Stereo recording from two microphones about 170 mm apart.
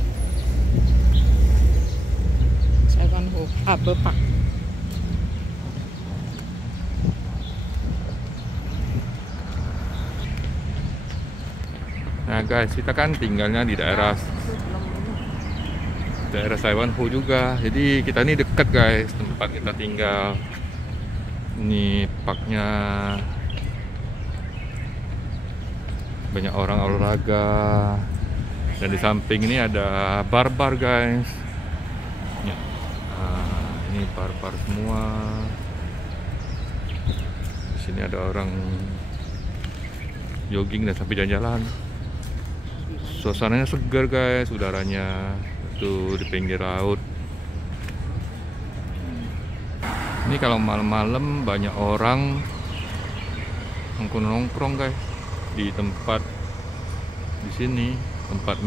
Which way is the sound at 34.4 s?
Centre (ahead or behind).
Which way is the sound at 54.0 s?
5° right (ahead or behind).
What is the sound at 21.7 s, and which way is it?
Speech, 10° right (ahead or behind).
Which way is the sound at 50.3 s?
5° left (ahead or behind).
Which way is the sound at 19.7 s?
10° right (ahead or behind).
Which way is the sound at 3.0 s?
45° right (ahead or behind).